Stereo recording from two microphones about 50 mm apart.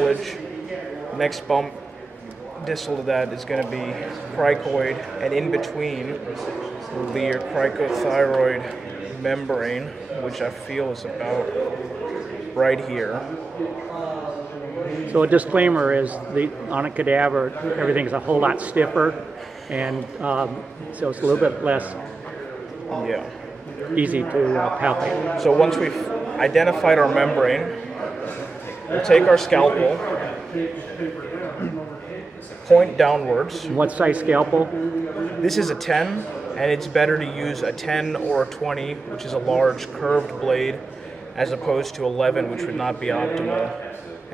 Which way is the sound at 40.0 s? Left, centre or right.
Centre.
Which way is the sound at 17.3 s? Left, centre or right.
Centre.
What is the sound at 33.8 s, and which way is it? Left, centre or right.
A man's voice, right.